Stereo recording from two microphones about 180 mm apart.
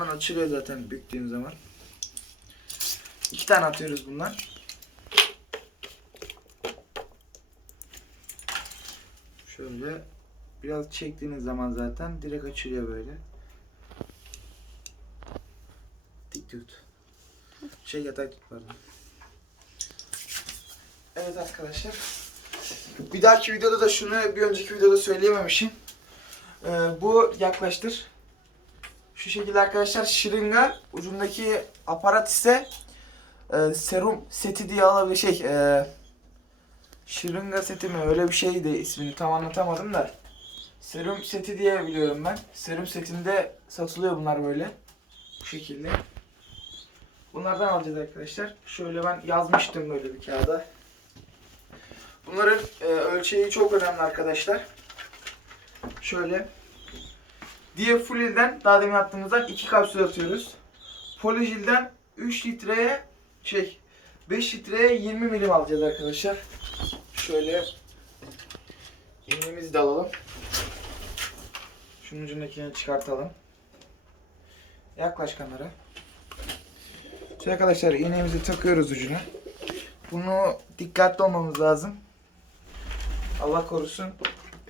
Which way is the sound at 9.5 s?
25° left (ahead or behind).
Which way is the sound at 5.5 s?
10° left (ahead or behind).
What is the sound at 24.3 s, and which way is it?
Speech, 10° left (ahead or behind).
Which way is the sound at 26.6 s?
15° left (ahead or behind).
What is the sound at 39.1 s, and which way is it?
Speech, 10° left (ahead or behind).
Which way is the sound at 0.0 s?
25° left (ahead or behind).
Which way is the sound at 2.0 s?
35° left (ahead or behind).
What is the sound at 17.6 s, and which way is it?
Speech, 5° left (ahead or behind).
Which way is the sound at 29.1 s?
20° left (ahead or behind).